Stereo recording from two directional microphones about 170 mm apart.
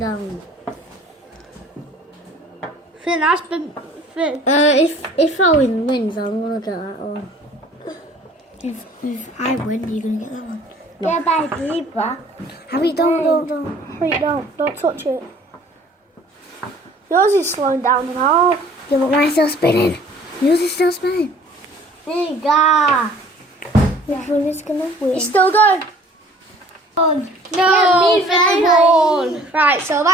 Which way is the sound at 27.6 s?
5° right (ahead or behind).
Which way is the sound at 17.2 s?
15° left (ahead or behind).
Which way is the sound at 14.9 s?
50° right (ahead or behind).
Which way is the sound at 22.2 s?
Centre (ahead or behind).